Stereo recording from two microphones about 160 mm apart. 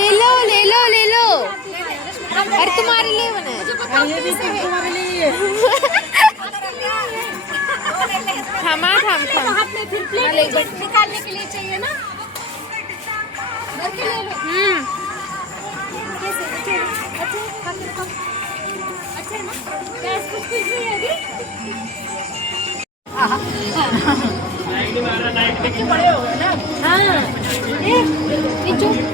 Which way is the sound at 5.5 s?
15° left (ahead or behind).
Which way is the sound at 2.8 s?
25° left (ahead or behind).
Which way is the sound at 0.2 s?
25° left (ahead or behind).